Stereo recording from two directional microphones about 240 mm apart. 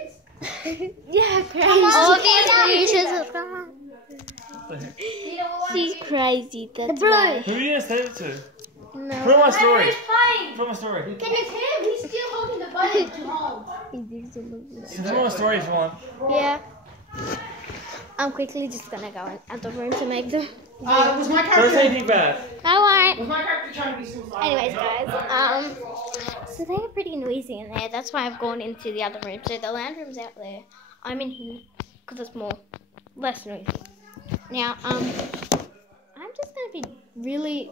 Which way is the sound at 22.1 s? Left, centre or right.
Right.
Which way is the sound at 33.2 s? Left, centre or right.
Centre.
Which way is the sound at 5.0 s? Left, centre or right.
Right.